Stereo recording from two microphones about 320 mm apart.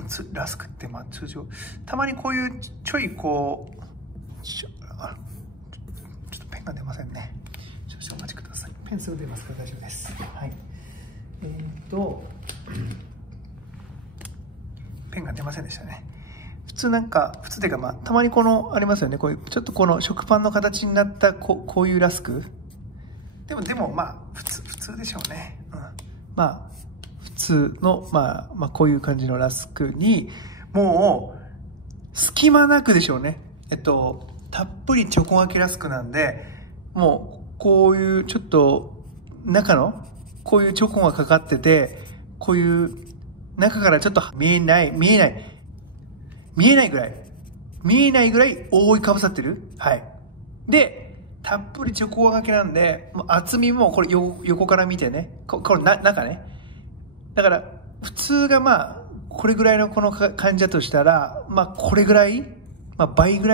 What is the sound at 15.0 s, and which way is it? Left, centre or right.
A woman's voice, centre.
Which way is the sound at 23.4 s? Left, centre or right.
Centre.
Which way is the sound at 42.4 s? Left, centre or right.
Centre.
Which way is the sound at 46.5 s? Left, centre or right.
Centre.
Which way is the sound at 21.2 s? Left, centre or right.
Centre.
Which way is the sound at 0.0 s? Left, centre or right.
Centre.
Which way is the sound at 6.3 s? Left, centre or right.
Centre.